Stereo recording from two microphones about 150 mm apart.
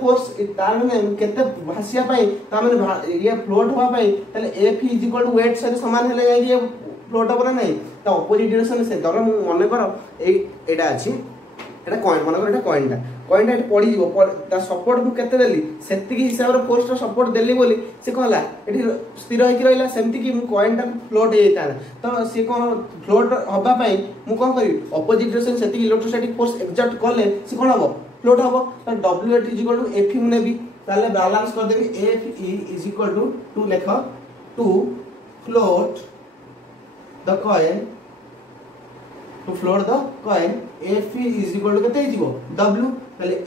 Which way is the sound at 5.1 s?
15° left (ahead or behind).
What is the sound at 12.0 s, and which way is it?
Speech, 15° left (ahead or behind).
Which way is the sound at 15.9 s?
10° left (ahead or behind).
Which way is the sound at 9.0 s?
10° left (ahead or behind).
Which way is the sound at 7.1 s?
20° left (ahead or behind).